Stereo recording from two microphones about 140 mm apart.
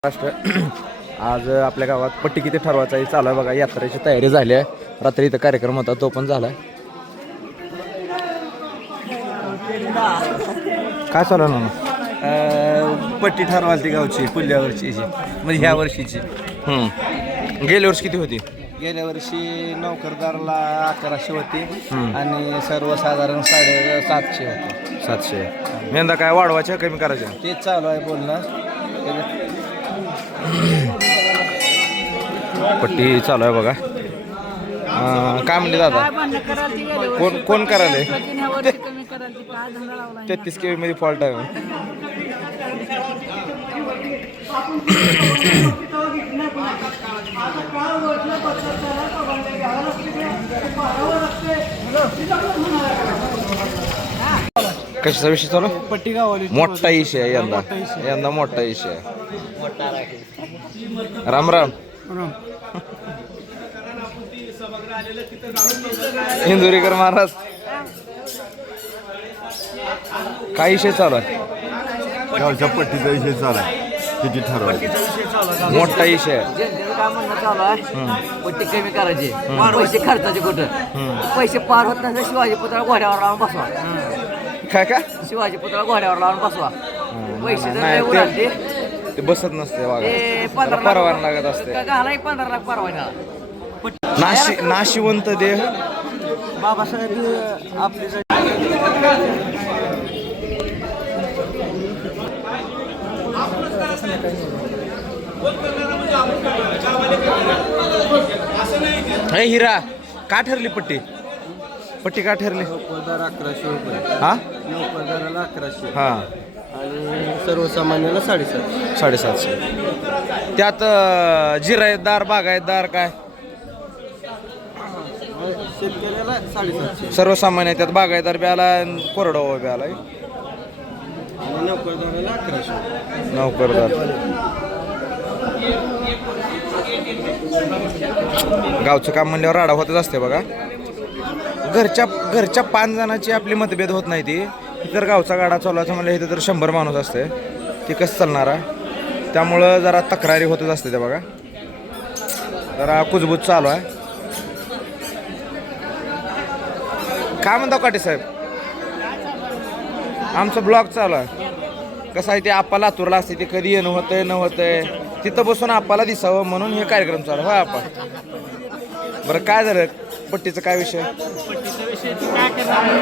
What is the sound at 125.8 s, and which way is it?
Speech, 40° right (ahead or behind).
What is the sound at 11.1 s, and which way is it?
Speech, 20° left (ahead or behind).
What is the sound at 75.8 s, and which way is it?
Speech, 10° right (ahead or behind).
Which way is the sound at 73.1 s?
20° right (ahead or behind).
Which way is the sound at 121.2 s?
10° right (ahead or behind).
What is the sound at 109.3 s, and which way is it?
A man's voice, 5° right (ahead or behind).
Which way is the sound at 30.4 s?
35° right (ahead or behind).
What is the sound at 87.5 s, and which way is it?
A man's voice, 15° right (ahead or behind).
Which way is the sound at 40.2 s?
5° right (ahead or behind).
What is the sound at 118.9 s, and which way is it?
Speech, 45° right (ahead or behind).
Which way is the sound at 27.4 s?
Centre (ahead or behind).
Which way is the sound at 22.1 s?
30° right (ahead or behind).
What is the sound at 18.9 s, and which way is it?
Speech, 30° right (ahead or behind).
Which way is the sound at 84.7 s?
10° right (ahead or behind).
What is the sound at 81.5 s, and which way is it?
Speech, 15° right (ahead or behind).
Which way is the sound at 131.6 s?
90° right.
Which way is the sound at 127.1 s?
15° right (ahead or behind).